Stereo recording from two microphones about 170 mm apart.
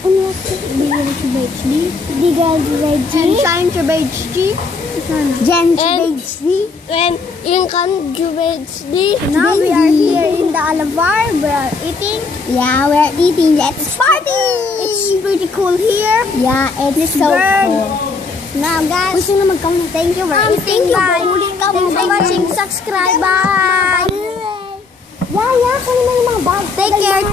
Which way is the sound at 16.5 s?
10° left (ahead or behind).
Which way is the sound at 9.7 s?
10° right (ahead or behind).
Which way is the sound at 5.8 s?
35° left (ahead or behind).